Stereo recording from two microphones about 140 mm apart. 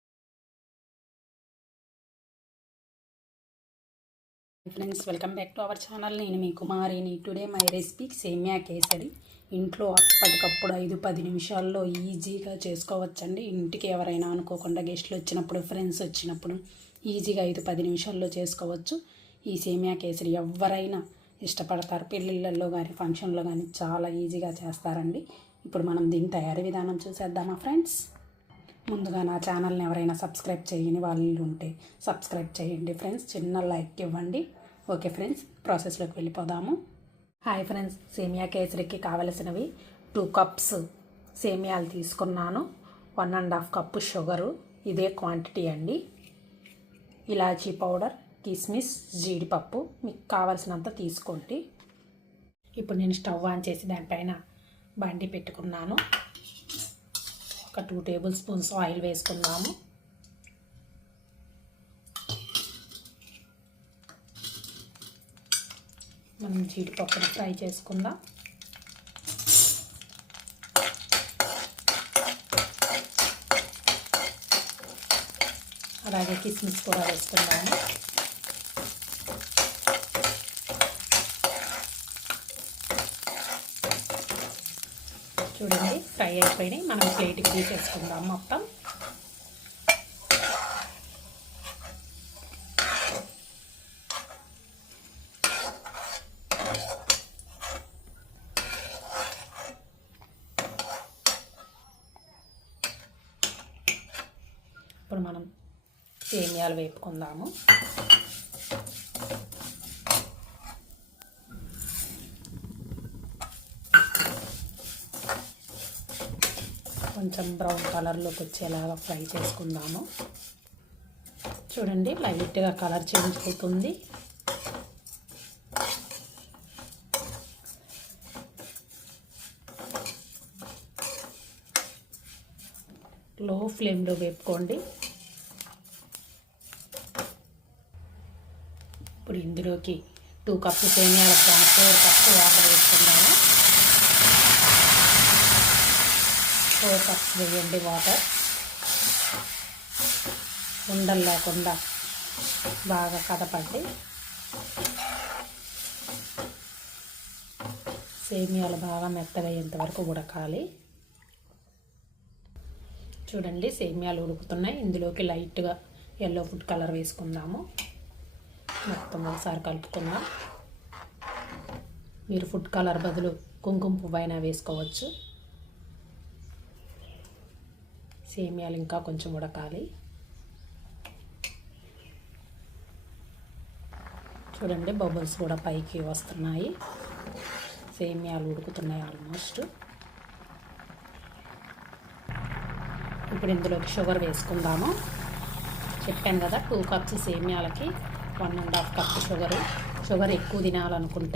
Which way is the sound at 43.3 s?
40° right (ahead or behind).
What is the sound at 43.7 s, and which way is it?
Speech, 15° right (ahead or behind).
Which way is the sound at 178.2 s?
40° right (ahead or behind).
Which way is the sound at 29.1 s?
30° right (ahead or behind).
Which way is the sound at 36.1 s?
30° right (ahead or behind).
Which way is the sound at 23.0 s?
35° right (ahead or behind).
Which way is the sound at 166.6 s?
60° right (ahead or behind).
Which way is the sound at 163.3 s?
40° right (ahead or behind).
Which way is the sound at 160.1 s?
40° right (ahead or behind).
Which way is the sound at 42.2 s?
25° right (ahead or behind).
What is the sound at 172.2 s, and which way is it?
A woman's voice, 35° right (ahead or behind).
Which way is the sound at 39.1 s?
20° right (ahead or behind).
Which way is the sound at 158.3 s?
45° right (ahead or behind).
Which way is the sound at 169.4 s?
45° right (ahead or behind).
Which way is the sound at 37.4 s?
45° right (ahead or behind).